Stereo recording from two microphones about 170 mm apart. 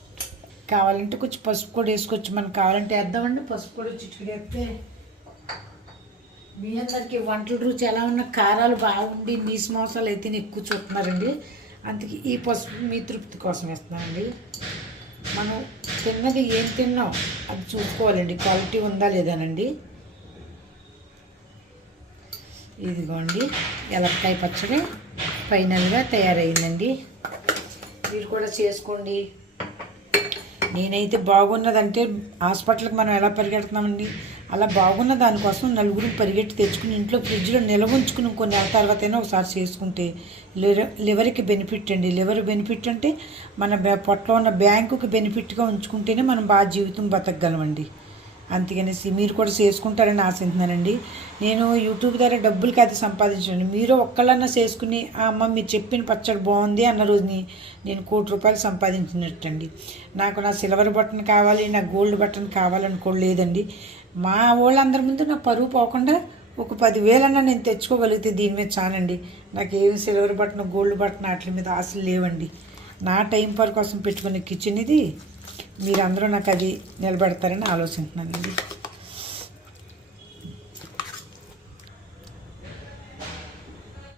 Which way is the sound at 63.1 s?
40° right (ahead or behind).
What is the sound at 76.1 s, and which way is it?
Speech, 40° right (ahead or behind).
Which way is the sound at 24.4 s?
45° right (ahead or behind).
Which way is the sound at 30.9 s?
40° right (ahead or behind).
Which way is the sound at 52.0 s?
35° right (ahead or behind).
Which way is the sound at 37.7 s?
35° right (ahead or behind).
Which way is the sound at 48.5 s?
40° right (ahead or behind).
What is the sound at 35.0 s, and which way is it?
Speech, 40° right (ahead or behind).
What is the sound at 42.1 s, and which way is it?
A woman's voice, 35° right (ahead or behind).